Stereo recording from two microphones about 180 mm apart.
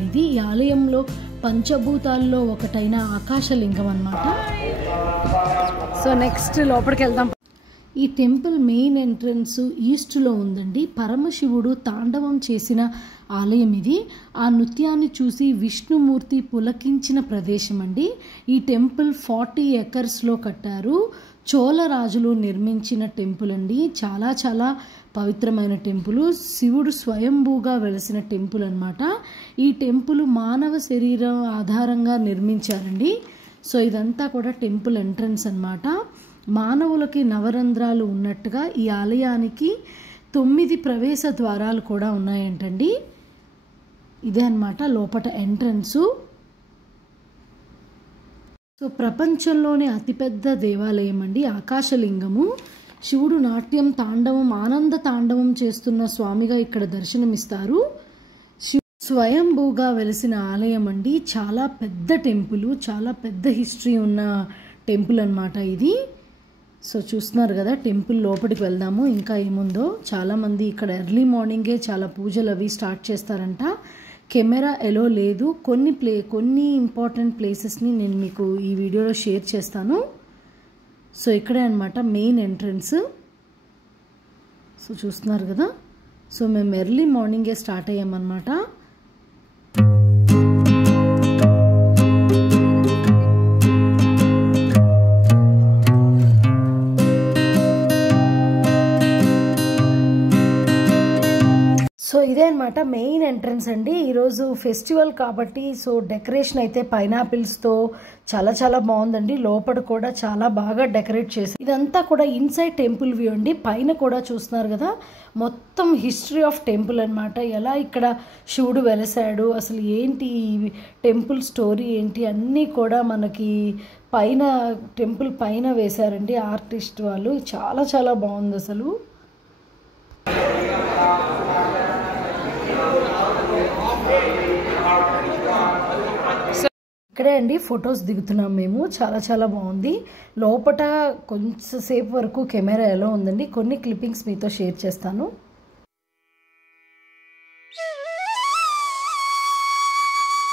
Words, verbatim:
ఇది ఈ ఆలయంలో పంచభూతాల్లో ఒకటైన ఆకాశలింగం అన్నమాట. సో నెక్స్ట్ లోపలికి వెళ్దాం. ఈ టెంపుల్ మెయిన్ ఎంట్రన్స్ ఈస్ట్లో ఉందండి. పరమశివుడు తాండవం చేసిన ఆలయం ఇది. ఆ నృత్యాన్ని చూసి విష్ణుమూర్తి పులకించిన ప్రదేశం అండి. ఈ టెంపుల్ ఫార్టీ ఎకర్స్లో కట్టారు. చోళరాజులు నిర్మించిన టెంపుల్ అండి. చాలా చాలా పవిత్రమైన టెంపుల్. శివుడు స్వయంభూగా వెలిసిన టెంపుల్ అన్నమాట. ఈ టెంపుల్ మానవ శరీరం ఆధారంగా నిర్మించారండి. సో ఇదంతా కూడా టెంపుల్ ఎంట్రన్స్ అన్నమాట. మానవులకి నవరంధ్రాలు ఉన్నట్టుగా ఈ ఆలయానికి తొమ్మిది ప్రవేశ ద్వారాలు కూడా ఉన్నాయంటండి. ఇదే అన్నమాట లోపల ఎంట్రన్సు. సో ప్రపంచంలోనే అతిపెద్ద దేవాలయం అండి ఆకాశలింగము. శివుడు నాట్యం తాండవం ఆనంద తాండవం చేస్తున్న స్వామిగా ఇక్కడ దర్శనమిస్తారు. స్వయంభూగా వెలిసిన ఆలయం అండి. చాలా పెద్ద టెంపుల్, చాలా పెద్ద హిస్టరీ ఉన్న టెంపుల్ అన్నమాట ఇది. సో చూస్తున్నారు కదా, టెంపుల్ లోపలికి వెళ్దాము. ఇంకా ఏముందో చాలామంది ఇక్కడ ఎర్లీ మార్నింగే చాలా పూజలు అవి స్టార్ట్ చేస్తారంట. కెమెరా ఎలో లేదు. కొన్ని ప్లే కొన్ని ఇంపార్టెంట్ ప్లేసెస్ని నేను మీకు ఈ వీడియోలో షేర్ చేస్తాను. సో ఇక్కడే అన్నమాట మెయిన్ ఎంట్రన్స్. సో చూస్తున్నారు కదా. సో మేము ఎర్లీ మార్నింగే స్టార్ట్ అయ్యామన్నమాట. సో ఇదే అనమాట మెయిన్ ఎంట్రన్స్ అండి. ఈరోజు ఫెస్టివల్ కాబట్టి సో డెకరేషన్ అయితే పైనాపిల్స్తో చాలా చాలా బాగుందండి. లోపల కూడా చాలా బాగా డెకరేట్ చేసి ఇదంతా కూడా ఇన్సైడ్ టెంపుల్ వ్యూ అండి. పైన కూడా చూస్తున్నారు కదా, మొత్తం హిస్టరీ ఆఫ్ టెంపుల్ అనమాట. ఎలా ఇక్కడ శివుడు వెలసాడు, అసలు ఏంటి టెంపుల్ స్టోరీ ఏంటి అన్నీ కూడా మనకి పైన టెంపుల్ పైన వేశారండి ఆర్టిస్ట్ వాళ్ళు. చాలా చాలా బాగుంది అసలు. ఇక్కడే అండి ఫొటోస్ దిగుతున్నాం మేము. చాలా చాలా బాగుంది. లోపల కొంచెంసేపు వరకు కెమెరా ఎలా ఉందండి. కొన్ని క్లిప్పింగ్స్ మీతో షేర్ చేస్తాను.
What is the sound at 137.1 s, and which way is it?
A woman's voice, 20° right (ahead or behind).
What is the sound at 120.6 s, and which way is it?
A woman's voice, centre (ahead or behind).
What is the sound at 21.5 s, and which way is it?
Speech, 25° right (ahead or behind).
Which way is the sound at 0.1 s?
35° right (ahead or behind).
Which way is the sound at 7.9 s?
25° right (ahead or behind).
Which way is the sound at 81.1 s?
15° right (ahead or behind).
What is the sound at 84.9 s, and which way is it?
A woman's voice, 15° right (ahead or behind).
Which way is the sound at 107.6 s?
10° right (ahead or behind).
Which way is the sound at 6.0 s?
Centre (ahead or behind).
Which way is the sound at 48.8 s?
15° right (ahead or behind).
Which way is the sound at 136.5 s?
Centre (ahead or behind).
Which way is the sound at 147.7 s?
Centre (ahead or behind).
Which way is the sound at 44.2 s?
15° right (ahead or behind).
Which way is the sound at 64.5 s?
15° right (ahead or behind).